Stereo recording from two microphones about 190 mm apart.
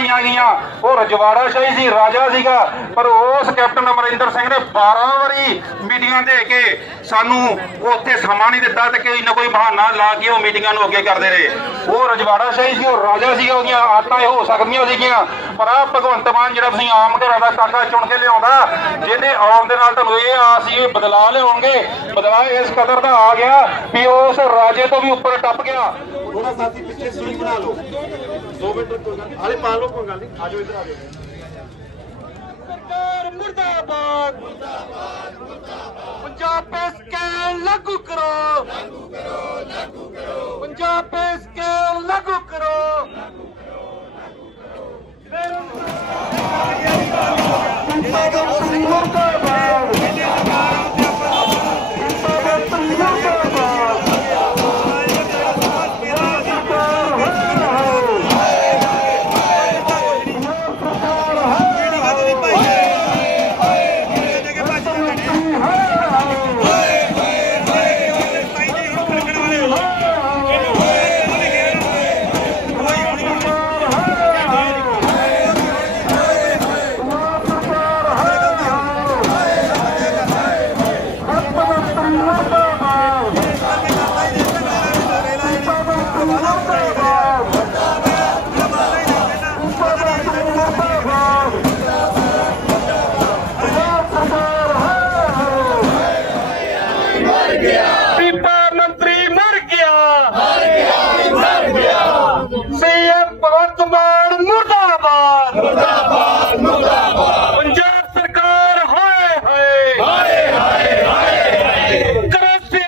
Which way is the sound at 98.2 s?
80° left.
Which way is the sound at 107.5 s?
70° left (ahead or behind).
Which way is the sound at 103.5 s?
15° left (ahead or behind).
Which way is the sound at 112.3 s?
70° left (ahead or behind).